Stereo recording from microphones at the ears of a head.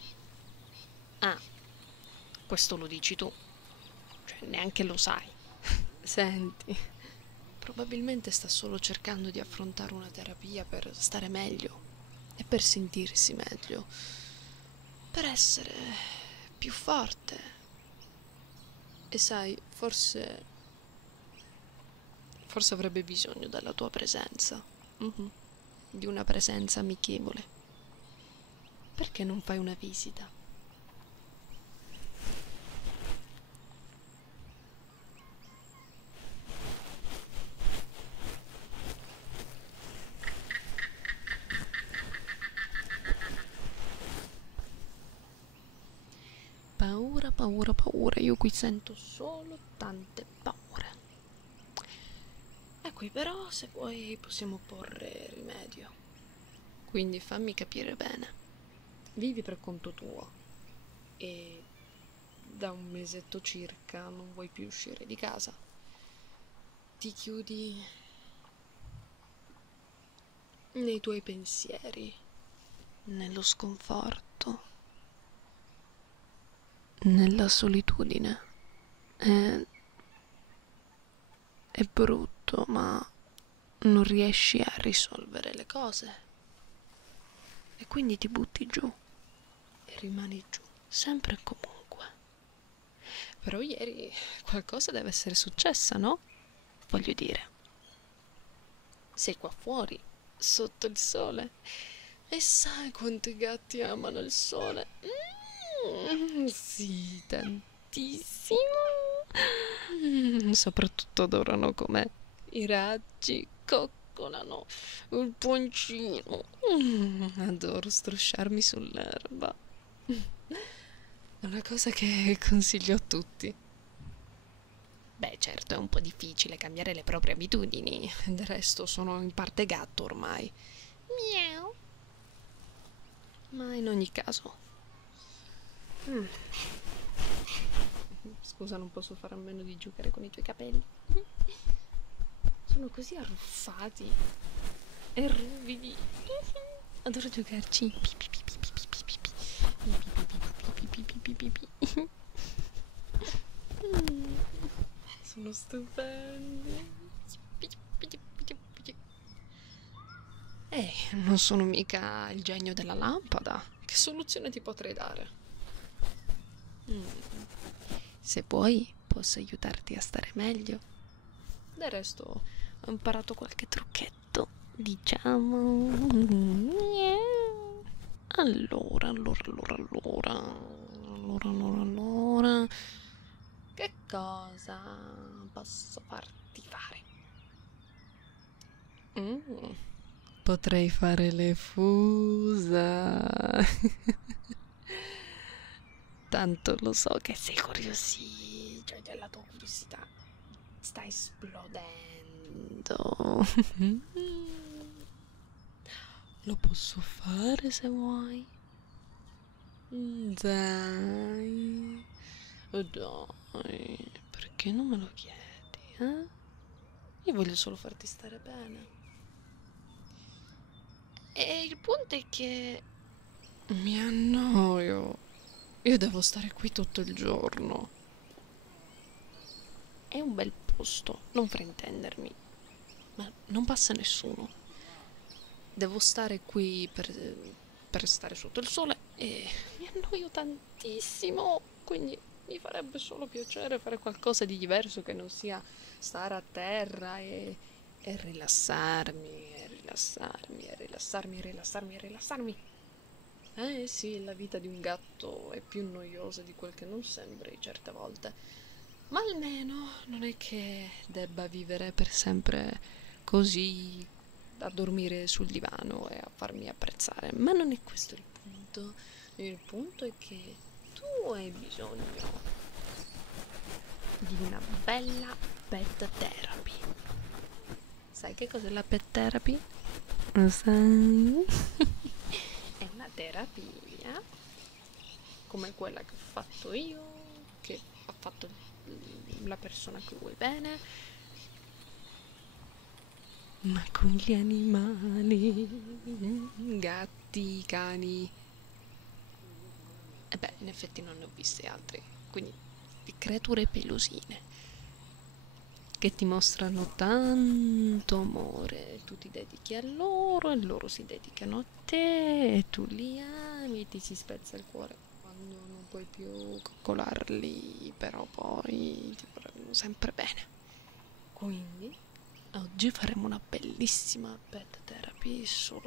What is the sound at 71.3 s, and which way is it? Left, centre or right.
Speech, left.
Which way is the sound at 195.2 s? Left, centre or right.
Left.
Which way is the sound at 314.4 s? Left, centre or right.
Right.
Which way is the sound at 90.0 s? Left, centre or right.
Left.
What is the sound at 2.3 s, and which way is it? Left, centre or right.
Speech, left.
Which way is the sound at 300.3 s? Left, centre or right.
Right.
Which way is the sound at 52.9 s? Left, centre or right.
Centre.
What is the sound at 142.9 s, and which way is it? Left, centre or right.
Speech, right.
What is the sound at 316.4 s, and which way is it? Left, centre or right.
Speech, right.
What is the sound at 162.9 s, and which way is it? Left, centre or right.
Speech, right.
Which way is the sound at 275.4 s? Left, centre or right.
Left.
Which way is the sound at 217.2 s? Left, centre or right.
Left.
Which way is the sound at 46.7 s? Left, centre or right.
Right.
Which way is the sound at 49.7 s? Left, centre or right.
Left.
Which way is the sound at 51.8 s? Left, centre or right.
Left.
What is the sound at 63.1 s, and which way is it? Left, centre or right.
Speech, right.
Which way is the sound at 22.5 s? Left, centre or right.
Right.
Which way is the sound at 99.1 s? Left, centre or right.
Left.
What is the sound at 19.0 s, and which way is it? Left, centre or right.
Speech, right.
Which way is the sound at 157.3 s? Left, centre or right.
Right.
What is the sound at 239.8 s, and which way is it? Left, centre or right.
A child's voice, left.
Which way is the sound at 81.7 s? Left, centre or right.
Right.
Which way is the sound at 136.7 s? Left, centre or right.
Left.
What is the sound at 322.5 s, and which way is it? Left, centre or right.
Speech, right.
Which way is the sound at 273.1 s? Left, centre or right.
Left.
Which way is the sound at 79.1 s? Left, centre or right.
Right.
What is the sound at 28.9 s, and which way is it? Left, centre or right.
Speech, left.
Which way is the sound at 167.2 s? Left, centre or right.
Left.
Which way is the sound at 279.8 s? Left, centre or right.
Left.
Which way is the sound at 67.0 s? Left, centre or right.
Right.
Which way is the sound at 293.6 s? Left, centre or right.
Left.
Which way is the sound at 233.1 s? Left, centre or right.
Right.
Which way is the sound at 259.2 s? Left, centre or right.
Right.